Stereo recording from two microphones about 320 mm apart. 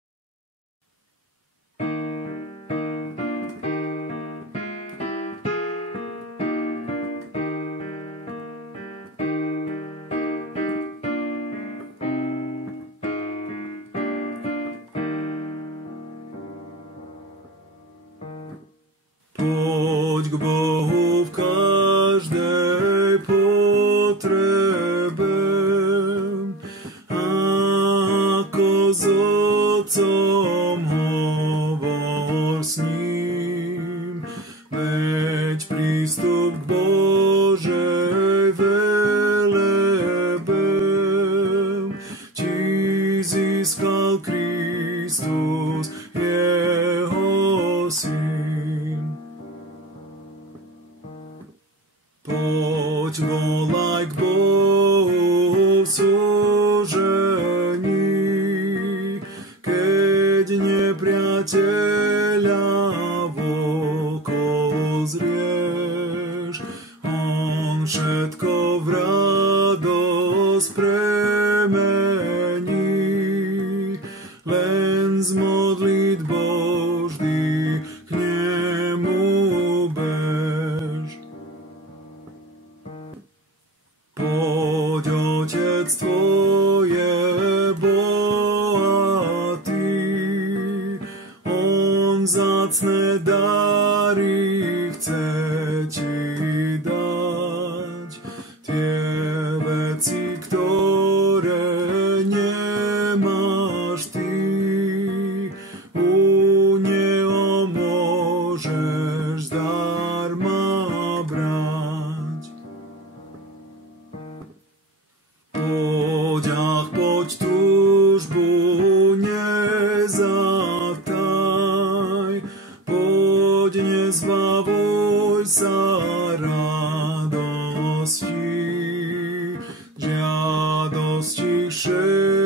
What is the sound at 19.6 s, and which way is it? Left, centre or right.
Music, centre.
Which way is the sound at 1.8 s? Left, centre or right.
Centre.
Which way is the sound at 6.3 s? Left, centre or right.
Centre.